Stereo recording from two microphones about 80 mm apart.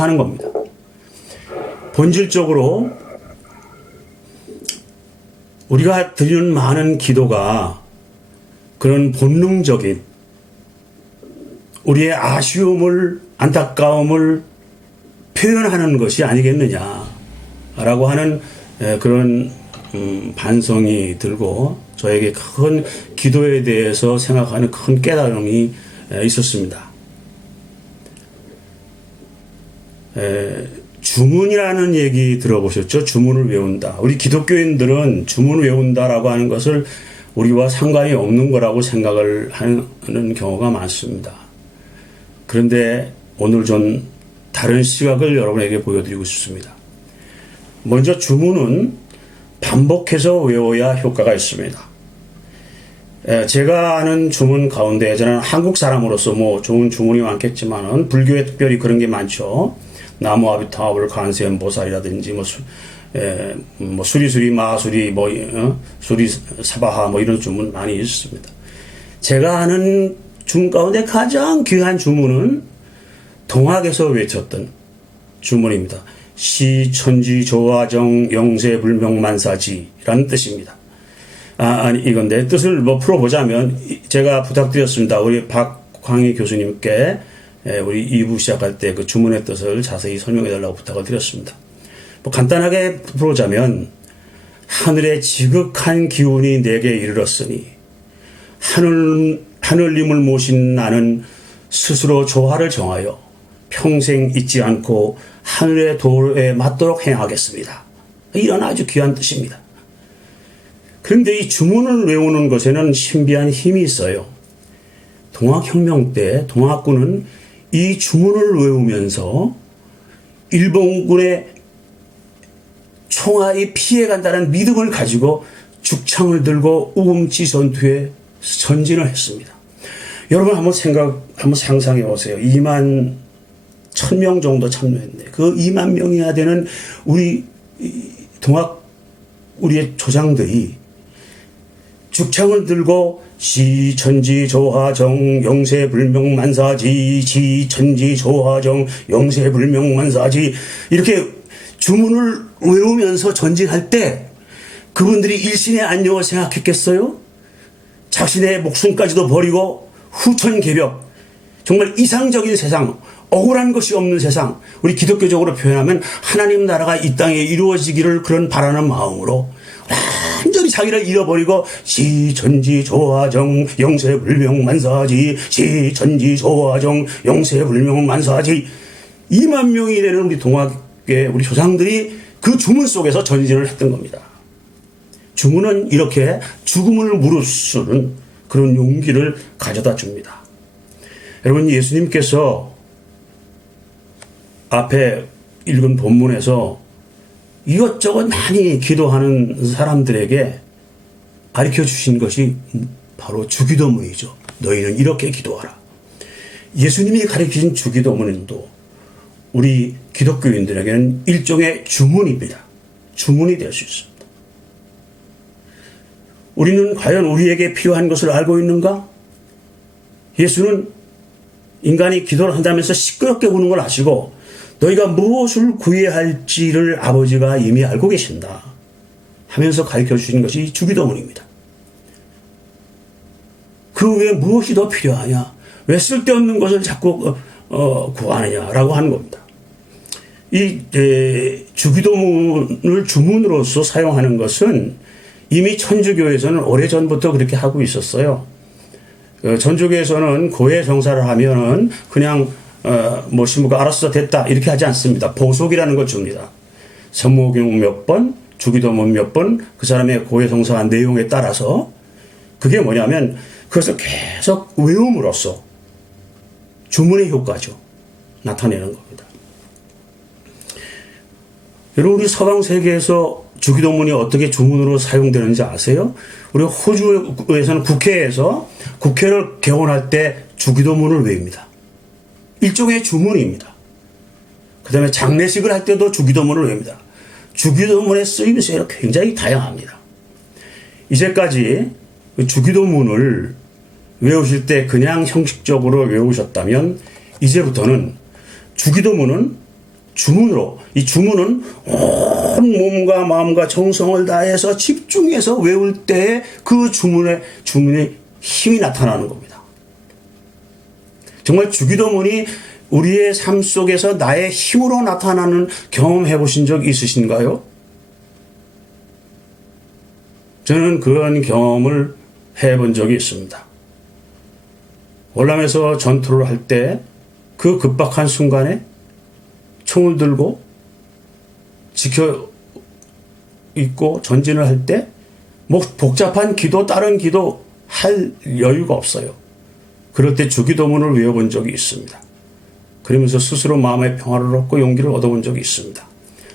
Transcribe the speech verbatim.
하는 겁니다. 본질적으로 우리가 드리는 많은 기도가 그런 본능적인 우리의 아쉬움을, 안타까움을 표현하는 것이 아니겠느냐라고 하는 그런 음, 반성이 들고 저에게 큰 기도에 대해서 생각하는 큰 깨달음이 있었습니다. 에, 주문이라는 얘기 들어보셨죠? 주문을 외운다. 우리 기독교인들은 주문을 외운다라고 하는 것을 우리와 상관이 없는 거라고 생각을 하는 경우가 많습니다. 그런데 오늘 좀 다른 시각을 여러분에게 보여드리고 싶습니다. 먼저 주문은 반복해서 외워야 효과가 있습니다. 제가 아는 주문 가운데 저는 한국 사람으로서 뭐 좋은 주문이 많겠지만은 불교에 특별히 그런 게 많죠. 나무 아비타불 관세음 보살이라든지 뭐, 수, 에, 뭐 수리수리 마수리 뭐 어? 수리 사바하 뭐 이런 주문 많이 있습니다. 제가 아는 주문 가운데 가장 귀한 주문은 동학에서 외쳤던 주문입니다. 시천지 조화정 영세불명만사지라는 뜻입니다. 아, 아니 이건데 뜻을 뭐 풀어보자면 제가 부탁드렸습니다. 우리 박광희 교수님께 우리 이 부 시작할 때 그 주문의 뜻을 자세히 설명해 달라고 부탁을 드렸습니다. 뭐 간단하게 풀어보자면 하늘의 지극한 기운이 내게 이르렀으니 하늘, 하늘님을 모신 나는 스스로 조화를 정하여 평생 잊지 않고 하늘의 도에 맞도록 행하겠습니다. 이런 아주 귀한 뜻입니다. 그런데 이 주문을 외우는 것에는 신비한 힘이 있어요. 동학혁명 때 동학군은 이 주문을 외우면서 일본군의 총알이 피해간다는 믿음을 가지고 죽창을 들고 우금치 전투에 전진을 했습니다. 여러분 한번 생각, 한번 상상해 보세요. 이만 천 명 정도 참여했네. 그 이만 명이나 되는 우리 동학, 우리의 조장들이 죽창을 들고 시천지 조화정 영세불명만사지 시천지 조화정 영세불명만사지 이렇게 주문을 외우면서 전진할 때 그분들이 일신의 안녕을 생각했겠어요? 자신의 목숨까지도 버리고 후천개벽 정말 이상적인 세상, 억울한 것이 없는 세상, 우리 기독교적으로 표현하면 하나님 나라가 이 땅에 이루어지기를 그런 바라는 마음으로 완전히 자기를 잃어버리고 시천지 조화정 영세불명만사지 시천지 조화정 영세불명만사지 이만 명이 되는 우리 동학의 우리 조상들이 그 주문 속에서 전진을 했던 겁니다. 증오는 이렇게 죽음을 무릅쓰는 그런 용기를 가져다 줍니다. 여러분, 예수님께서 앞에 읽은 본문에서 이것저것 많이 기도하는 사람들에게 가르쳐 주신 것이 바로 주기도문이죠. 너희는 이렇게 기도하라. 예수님이 가르치신 주기도문도 우리 기독교인들에게는 일종의 주문입니다. 주문이 될 수 있습니다. 우리는 과연 우리에게 필요한 것을 알고 있는가? 예수는 인간이 기도를 한다면서 시끄럽게 우는 걸 아시고 너희가 무엇을 구해야 할지를 아버지가 이미 알고 계신다 하면서 가르쳐 주신 것이 주기도문입니다. 그 외에 무엇이 더 필요하냐? 왜 쓸데없는 것을 자꾸 어, 구하느냐라고 하는 겁니다. 이 에, 주기도문을 주문으로서 사용하는 것은 이미 천주교에서는 오래전부터 그렇게 하고 있었어요. 어, 천주교에서는 고해 성사를 하면은 그냥 어, 뭐 신부가 알았어 됐다 이렇게 하지 않습니다. 보속이라는 걸 줍니다. 성모경 몇 번, 주기도문 몇 번, 그 사람의 고해 성사한 내용에 따라서 그게 뭐냐면 그것을 계속 외움으로써 주문의 효과죠. 나타내는 겁니다. 여러분, 우리 서방 세계에서 주기도문이 어떻게 주문으로 사용되는지 아세요? 우리 호주에서는 국회에서 국회를 개원할 때 주기도문을 외웁니다. 일종의 주문입니다. 그 다음에 장례식을 할 때도 주기도문을 외웁니다. 주기도문의 쓰임새가 굉장히 다양합니다. 이제까지 주기도문을 외우실 때 그냥 형식적으로 외우셨다면 이제부터는 주기도문은 주문으로, 이 주문은 온 몸과 마음과 정성을 다해서 집중해서 외울 때 그 주문의, 주문의 힘이 나타나는 겁니다. 정말 주기도문이 우리의 삶 속에서 나의 힘으로 나타나는 경험해 보신 적 있으신가요? 저는 그런 경험을 해본 적이 있습니다. 월남에서 전투를 할 때 그 급박한 순간에 총을 들고 지켜 있고 전진을 할 때 뭐 복잡한 기도, 다른 기도 할 여유가 없어요. 그럴 때 주기도문을 외워본 적이 있습니다. 그러면서 스스로 마음의 평화를 얻고 용기를 얻어본 적이 있습니다.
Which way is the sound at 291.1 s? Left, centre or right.
Centre.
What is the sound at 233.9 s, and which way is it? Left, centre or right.
Speech, centre.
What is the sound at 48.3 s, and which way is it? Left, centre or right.
Speech, centre.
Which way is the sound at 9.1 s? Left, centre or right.
Centre.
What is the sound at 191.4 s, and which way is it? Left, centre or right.
Speech, centre.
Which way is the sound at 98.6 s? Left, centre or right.
Centre.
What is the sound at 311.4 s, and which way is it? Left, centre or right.
Speech, centre.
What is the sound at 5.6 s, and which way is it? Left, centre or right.
Speech, centre.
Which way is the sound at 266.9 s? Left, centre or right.
Centre.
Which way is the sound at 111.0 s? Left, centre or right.
Centre.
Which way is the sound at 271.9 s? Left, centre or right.
Centre.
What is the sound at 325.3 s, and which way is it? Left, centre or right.
Speech, centre.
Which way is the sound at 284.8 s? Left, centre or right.
Centre.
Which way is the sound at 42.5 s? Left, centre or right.
Centre.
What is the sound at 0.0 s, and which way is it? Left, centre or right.
Speech, centre.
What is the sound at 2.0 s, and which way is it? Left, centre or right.
Speech, centre.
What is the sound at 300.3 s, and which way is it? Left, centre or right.
Speech, centre.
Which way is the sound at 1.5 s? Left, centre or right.
Left.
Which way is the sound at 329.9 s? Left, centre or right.
Centre.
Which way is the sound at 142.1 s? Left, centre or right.
Centre.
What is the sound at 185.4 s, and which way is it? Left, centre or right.
Speech, centre.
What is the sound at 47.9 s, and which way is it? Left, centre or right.
Speech, centre.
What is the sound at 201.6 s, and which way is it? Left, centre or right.
A man's voice, centre.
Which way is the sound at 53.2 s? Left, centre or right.
Centre.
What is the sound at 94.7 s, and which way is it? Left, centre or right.
Speech, centre.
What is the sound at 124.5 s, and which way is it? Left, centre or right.
A man's voice, centre.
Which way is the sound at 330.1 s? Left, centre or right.
Centre.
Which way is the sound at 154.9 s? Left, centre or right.
Centre.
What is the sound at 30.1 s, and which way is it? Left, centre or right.
Speech, centre.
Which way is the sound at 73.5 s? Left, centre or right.
Centre.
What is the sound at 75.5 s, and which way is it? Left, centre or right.
Speech, centre.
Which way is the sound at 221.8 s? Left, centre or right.
Centre.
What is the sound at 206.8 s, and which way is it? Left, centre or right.
Speech, centre.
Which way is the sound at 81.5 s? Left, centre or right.
Centre.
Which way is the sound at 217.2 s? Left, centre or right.
Centre.